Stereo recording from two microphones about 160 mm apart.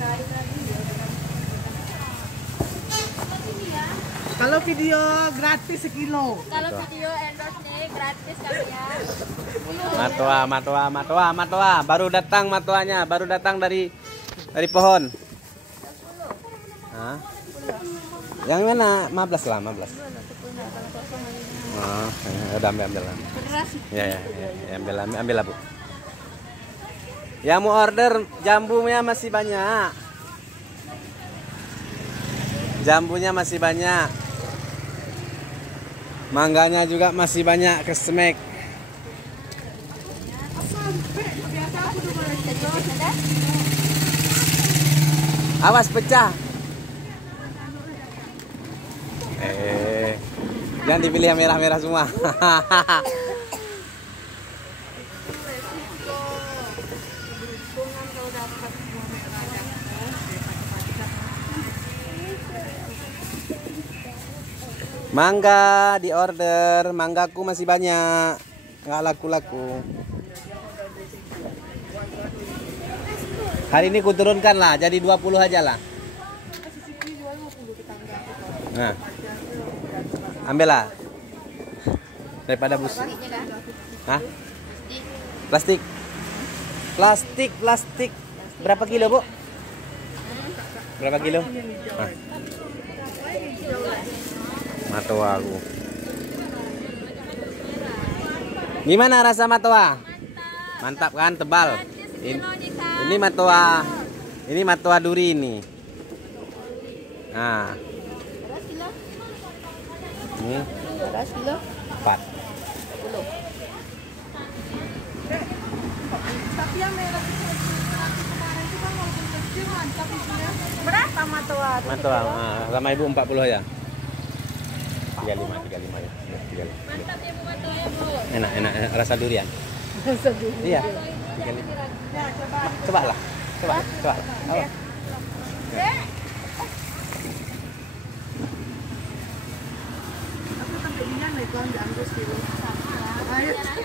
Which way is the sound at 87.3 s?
50° left (ahead or behind).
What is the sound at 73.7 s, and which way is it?
Speech, 60° left (ahead or behind).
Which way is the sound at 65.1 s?
5° left (ahead or behind).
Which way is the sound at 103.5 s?
15° left (ahead or behind).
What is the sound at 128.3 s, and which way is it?
Speech, 75° left (ahead or behind).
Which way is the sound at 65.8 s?
25° left (ahead or behind).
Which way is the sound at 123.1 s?
75° left (ahead or behind).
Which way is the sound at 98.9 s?
25° left (ahead or behind).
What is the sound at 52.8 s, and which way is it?
Speech, 10° left (ahead or behind).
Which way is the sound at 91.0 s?
65° left (ahead or behind).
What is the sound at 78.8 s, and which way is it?
Speech, 90° left.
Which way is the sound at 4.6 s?
40° left (ahead or behind).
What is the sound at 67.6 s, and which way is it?
Speech, 40° left (ahead or behind).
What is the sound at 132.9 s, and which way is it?
Speech, 45° left (ahead or behind).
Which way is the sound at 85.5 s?
35° left (ahead or behind).